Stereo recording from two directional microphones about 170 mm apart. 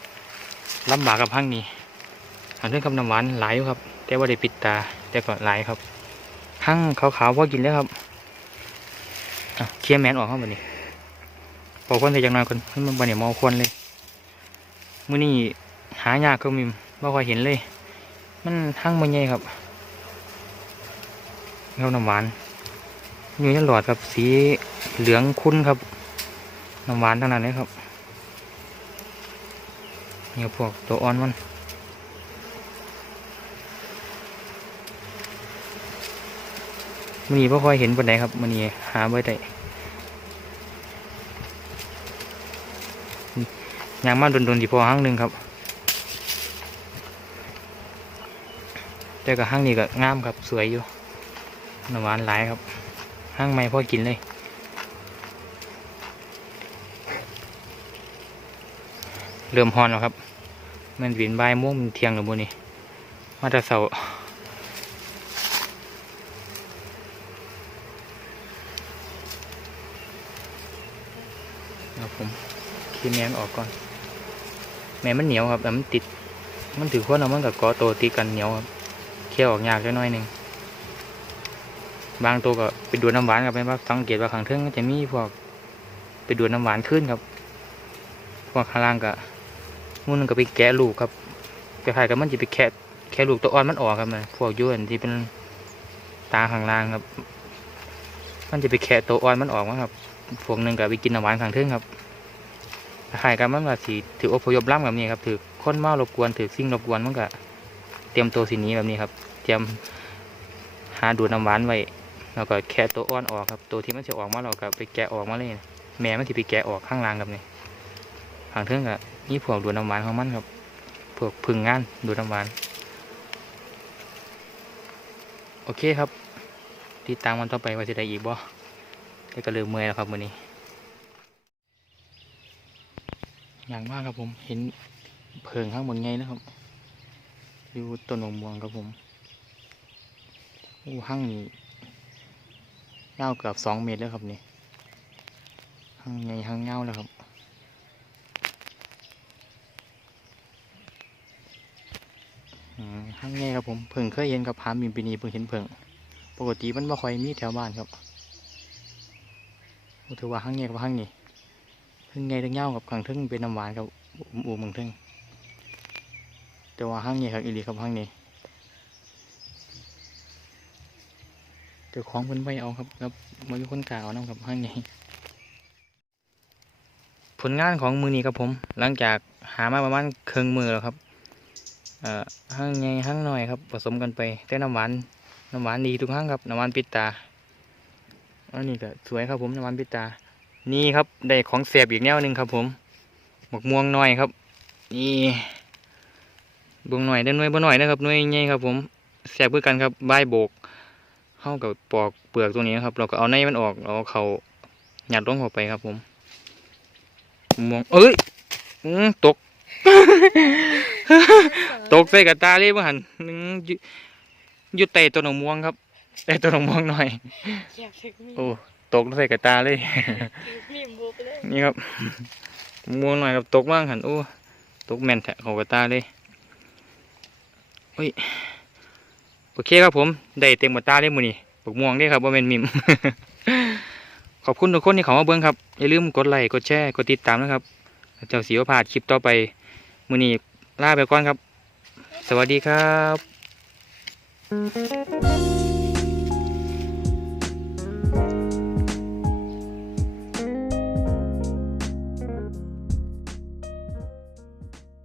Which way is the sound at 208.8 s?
5° left (ahead or behind).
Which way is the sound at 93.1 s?
5° left (ahead or behind).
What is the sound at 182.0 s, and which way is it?
Speech, 10° left (ahead or behind).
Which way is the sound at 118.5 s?
Centre (ahead or behind).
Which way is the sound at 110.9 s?
Centre (ahead or behind).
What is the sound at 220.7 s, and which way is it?
Speech, 40° left (ahead or behind).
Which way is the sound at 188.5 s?
10° left (ahead or behind).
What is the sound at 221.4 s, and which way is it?
Speech, 10° left (ahead or behind).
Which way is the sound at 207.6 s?
Centre (ahead or behind).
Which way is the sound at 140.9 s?
5° left (ahead or behind).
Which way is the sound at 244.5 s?
10° left (ahead or behind).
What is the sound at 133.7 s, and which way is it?
Speech, 5° left (ahead or behind).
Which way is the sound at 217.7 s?
40° left (ahead or behind).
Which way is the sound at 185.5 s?
5° left (ahead or behind).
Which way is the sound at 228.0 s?
5° left (ahead or behind).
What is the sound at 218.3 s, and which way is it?
Speech, 5° left (ahead or behind).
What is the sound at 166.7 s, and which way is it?
Speech, 5° left (ahead or behind).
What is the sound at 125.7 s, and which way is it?
Speech, centre (ahead or behind).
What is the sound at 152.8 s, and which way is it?
Speech, 5° left (ahead or behind).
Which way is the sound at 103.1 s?
Centre (ahead or behind).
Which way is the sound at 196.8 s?
10° left (ahead or behind).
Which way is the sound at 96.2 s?
Centre (ahead or behind).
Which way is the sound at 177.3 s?
5° left (ahead or behind).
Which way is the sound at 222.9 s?
Centre (ahead or behind).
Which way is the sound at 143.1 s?
5° left (ahead or behind).